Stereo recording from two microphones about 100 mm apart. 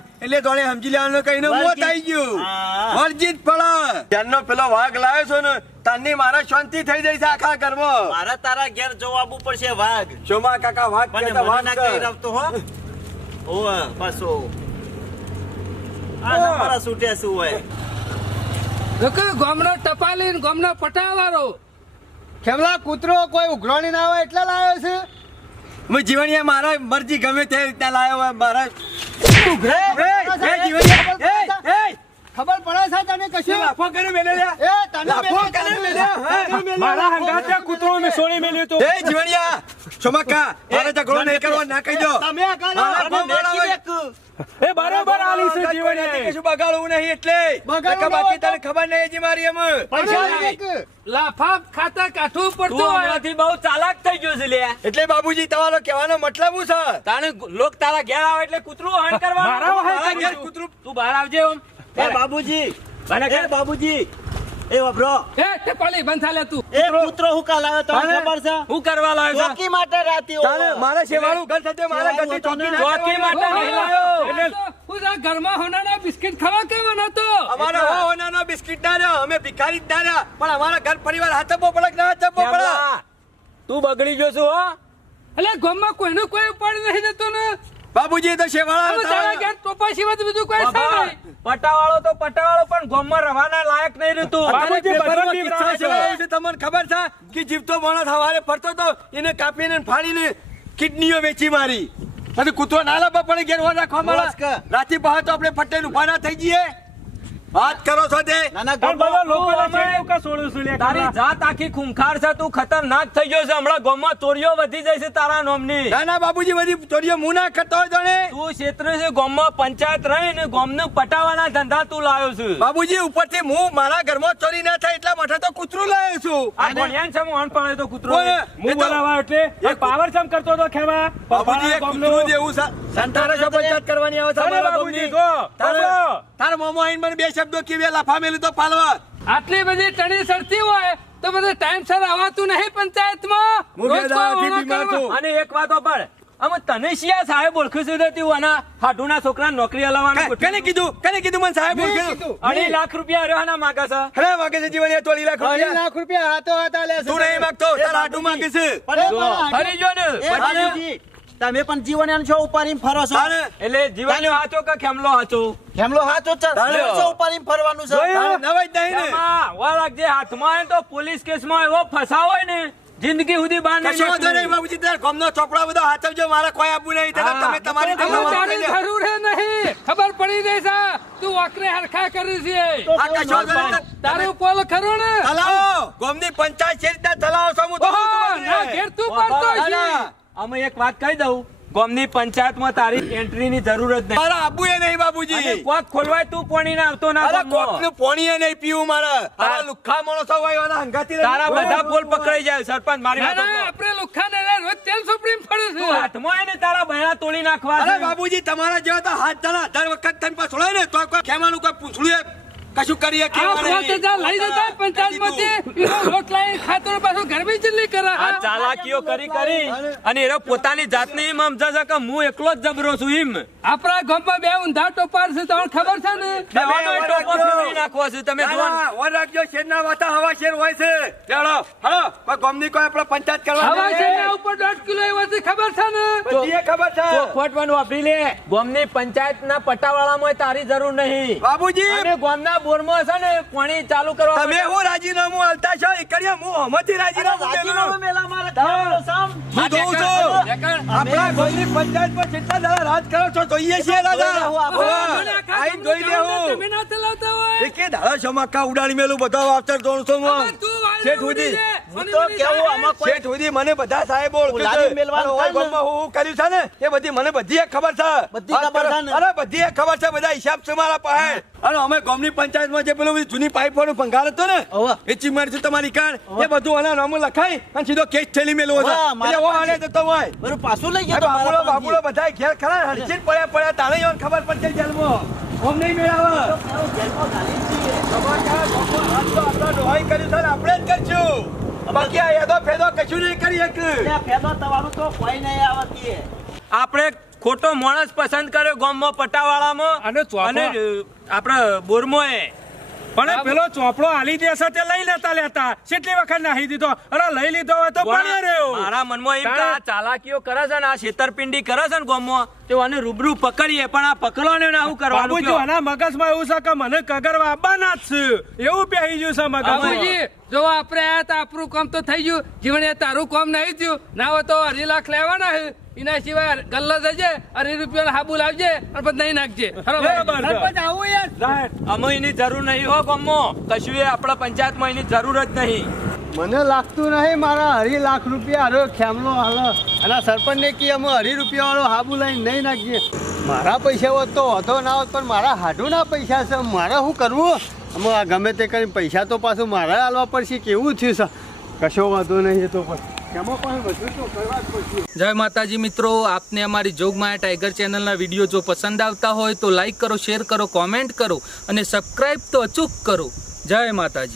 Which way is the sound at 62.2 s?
20° left (ahead or behind).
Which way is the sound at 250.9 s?
5° right (ahead or behind).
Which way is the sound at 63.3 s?
25° left (ahead or behind).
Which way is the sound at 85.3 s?
30° left (ahead or behind).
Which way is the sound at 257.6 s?
15° right (ahead or behind).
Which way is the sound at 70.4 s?
35° right (ahead or behind).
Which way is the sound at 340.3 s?
10° left (ahead or behind).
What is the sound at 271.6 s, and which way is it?
A man's voice, 15° left (ahead or behind).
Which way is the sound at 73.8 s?
10° right (ahead or behind).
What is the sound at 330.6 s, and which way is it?
Speech, 15° right (ahead or behind).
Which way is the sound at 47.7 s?
15° left (ahead or behind).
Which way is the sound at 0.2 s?
5° left (ahead or behind).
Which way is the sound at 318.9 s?
10° left (ahead or behind).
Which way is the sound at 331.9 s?
5° left (ahead or behind).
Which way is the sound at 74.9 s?
20° left (ahead or behind).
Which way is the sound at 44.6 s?
25° left (ahead or behind).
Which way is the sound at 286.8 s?
20° right (ahead or behind).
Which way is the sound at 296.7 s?
5° right (ahead or behind).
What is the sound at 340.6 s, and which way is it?
Speech, 5° right (ahead or behind).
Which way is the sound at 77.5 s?
5° left (ahead or behind).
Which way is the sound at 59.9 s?
5° right (ahead or behind).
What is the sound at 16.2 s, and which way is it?
Speech, 15° left (ahead or behind).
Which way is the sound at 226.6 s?
15° right (ahead or behind).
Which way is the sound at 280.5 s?
15° left (ahead or behind).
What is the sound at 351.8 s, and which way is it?
Speech, 10° right (ahead or behind).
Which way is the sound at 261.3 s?
30° left (ahead or behind).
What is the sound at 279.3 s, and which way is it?
A man's voice, centre (ahead or behind).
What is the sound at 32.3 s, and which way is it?
A man's voice, 15° left (ahead or behind).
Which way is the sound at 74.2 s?
Centre (ahead or behind).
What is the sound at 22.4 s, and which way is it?
A man's voice, 10° left (ahead or behind).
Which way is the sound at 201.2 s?
5° right (ahead or behind).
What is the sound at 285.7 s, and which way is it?
A man's voice, centre (ahead or behind).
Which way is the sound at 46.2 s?
10° right (ahead or behind).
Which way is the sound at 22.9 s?
10° left (ahead or behind).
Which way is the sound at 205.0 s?
15° left (ahead or behind).